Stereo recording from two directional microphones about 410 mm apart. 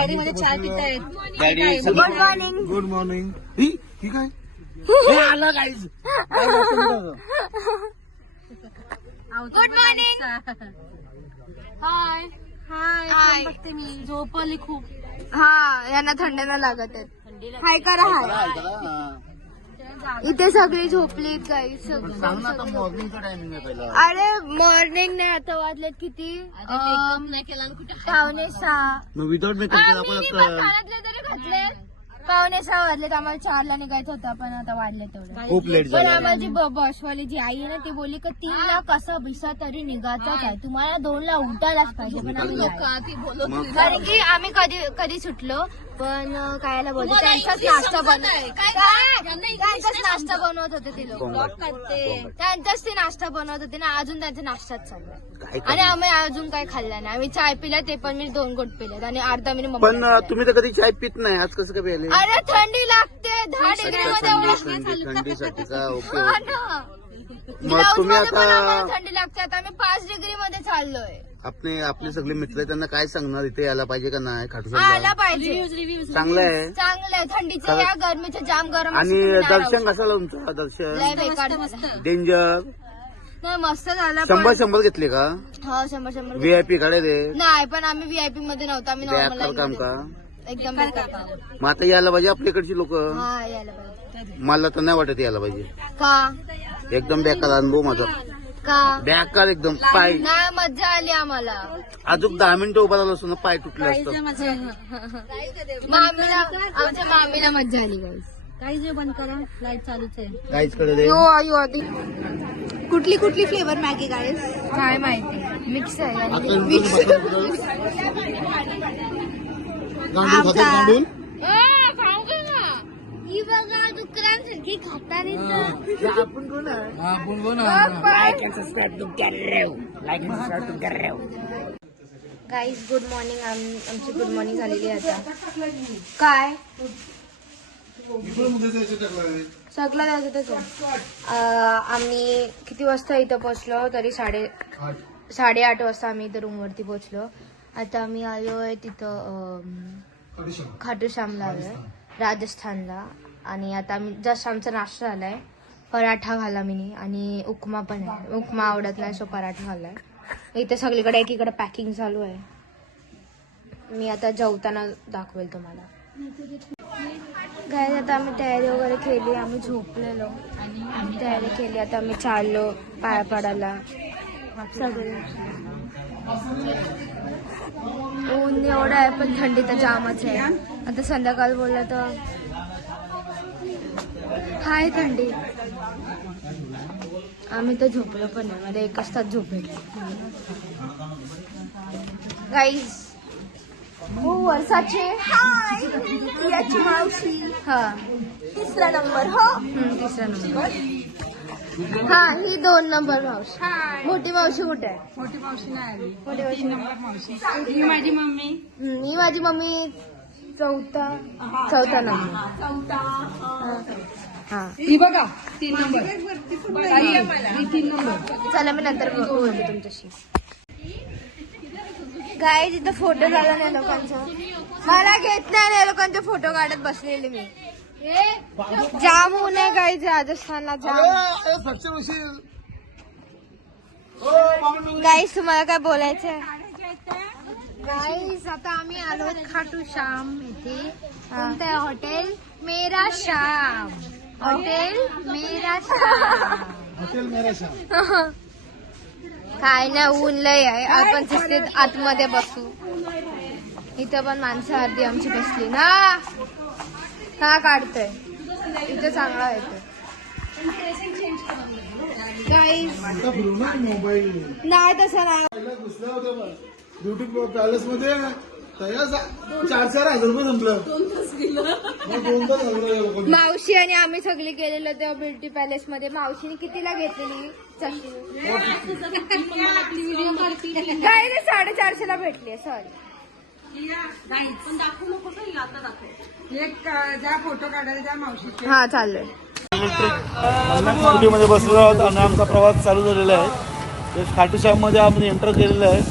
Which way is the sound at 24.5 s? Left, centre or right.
Right.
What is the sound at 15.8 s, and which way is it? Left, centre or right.
Speech, centre.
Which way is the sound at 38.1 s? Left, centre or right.
Centre.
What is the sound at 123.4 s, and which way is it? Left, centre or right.
A woman's voice, right.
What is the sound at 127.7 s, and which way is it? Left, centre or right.
Speech, centre.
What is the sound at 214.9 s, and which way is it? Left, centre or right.
A man's voice, centre.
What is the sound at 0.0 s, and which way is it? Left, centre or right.
Speech, right.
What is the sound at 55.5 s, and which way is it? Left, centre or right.
A man's voice, centre.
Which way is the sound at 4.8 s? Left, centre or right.
Centre.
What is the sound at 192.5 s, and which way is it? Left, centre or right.
A child's voice, centre.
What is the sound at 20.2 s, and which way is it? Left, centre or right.
Speech, centre.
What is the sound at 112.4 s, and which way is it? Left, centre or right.
Speech, right.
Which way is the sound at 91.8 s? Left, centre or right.
Centre.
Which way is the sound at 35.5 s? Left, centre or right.
Right.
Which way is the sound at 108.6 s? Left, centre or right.
Left.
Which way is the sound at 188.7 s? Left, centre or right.
Centre.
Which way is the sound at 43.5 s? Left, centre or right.
Centre.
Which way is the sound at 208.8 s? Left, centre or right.
Centre.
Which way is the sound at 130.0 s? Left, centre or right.
Centre.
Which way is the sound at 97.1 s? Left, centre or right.
Centre.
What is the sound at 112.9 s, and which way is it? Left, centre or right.
A man's voice, centre.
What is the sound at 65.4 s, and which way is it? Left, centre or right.
A man's voice, centre.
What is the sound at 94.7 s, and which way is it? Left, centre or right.
A man's voice, centre.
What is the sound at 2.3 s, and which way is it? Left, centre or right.
Speech, centre.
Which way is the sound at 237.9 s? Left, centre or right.
Centre.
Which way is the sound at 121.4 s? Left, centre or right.
Centre.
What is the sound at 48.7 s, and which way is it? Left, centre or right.
A man's voice, centre.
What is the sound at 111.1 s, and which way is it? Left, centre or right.
A man's voice, centre.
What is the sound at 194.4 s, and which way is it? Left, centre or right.
A child's voice, centre.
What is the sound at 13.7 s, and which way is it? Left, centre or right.
Speech, centre.